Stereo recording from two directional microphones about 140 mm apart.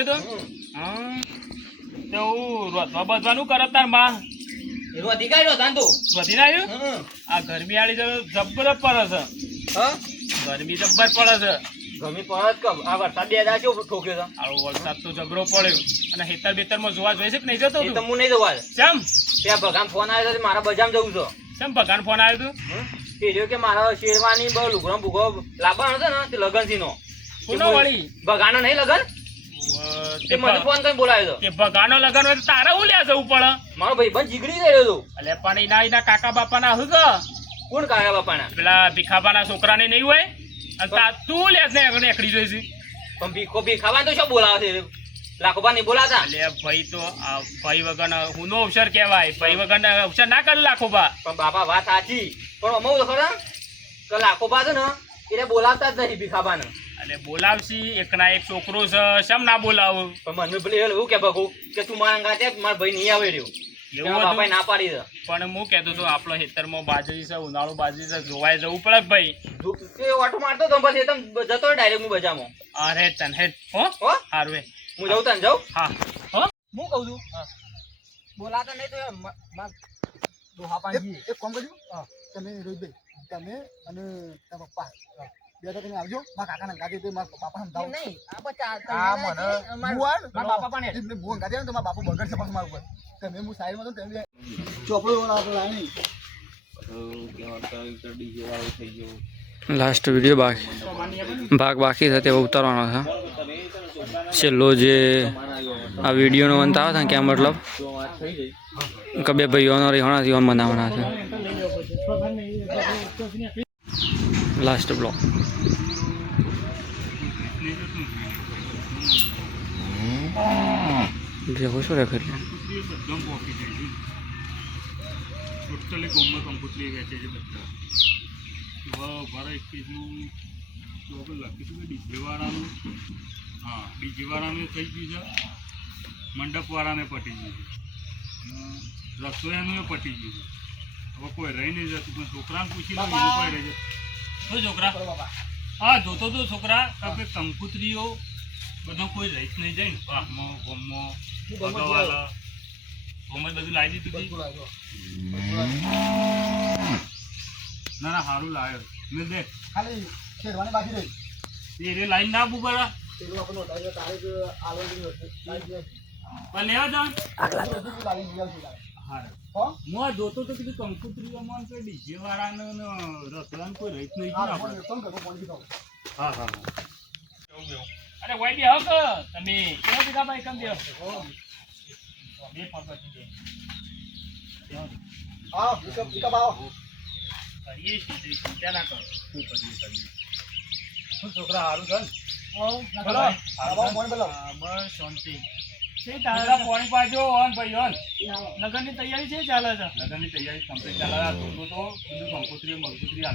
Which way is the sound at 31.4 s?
15° right (ahead or behind).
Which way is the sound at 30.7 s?
5° right (ahead or behind).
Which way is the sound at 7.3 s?
15° right (ahead or behind).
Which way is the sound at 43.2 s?
Centre (ahead or behind).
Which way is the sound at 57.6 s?
30° right (ahead or behind).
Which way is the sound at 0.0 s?
20° right (ahead or behind).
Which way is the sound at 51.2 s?
5° right (ahead or behind).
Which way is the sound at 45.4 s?
5° right (ahead or behind).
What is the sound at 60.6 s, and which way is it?
A man's voice, 5° right (ahead or behind).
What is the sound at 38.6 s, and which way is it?
Speech, 15° right (ahead or behind).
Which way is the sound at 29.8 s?
10° right (ahead or behind).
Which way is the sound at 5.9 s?
10° right (ahead or behind).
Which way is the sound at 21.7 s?
15° right (ahead or behind).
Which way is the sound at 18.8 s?
15° right (ahead or behind).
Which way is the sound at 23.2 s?
5° right (ahead or behind).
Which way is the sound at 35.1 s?
25° right (ahead or behind).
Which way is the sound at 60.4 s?
10° left (ahead or behind).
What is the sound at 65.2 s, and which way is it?
A man's voice, 15° right (ahead or behind).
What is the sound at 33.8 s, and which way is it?
Speech, 5° right (ahead or behind).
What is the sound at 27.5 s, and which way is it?
Speech, 15° right (ahead or behind).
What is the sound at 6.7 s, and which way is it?
Speech, 10° left (ahead or behind).